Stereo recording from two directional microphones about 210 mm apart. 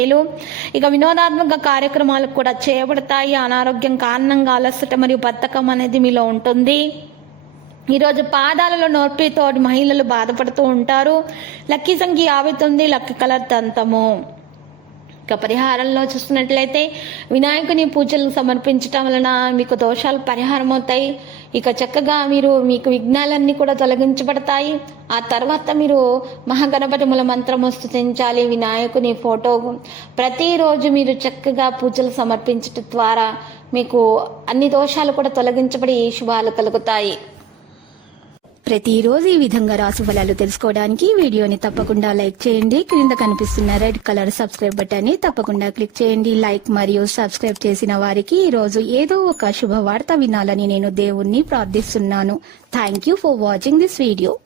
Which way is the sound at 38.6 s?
60° right (ahead or behind).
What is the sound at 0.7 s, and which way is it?
A woman's voice, 50° right (ahead or behind).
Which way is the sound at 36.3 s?
10° right (ahead or behind).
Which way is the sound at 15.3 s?
40° right (ahead or behind).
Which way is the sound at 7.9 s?
50° right (ahead or behind).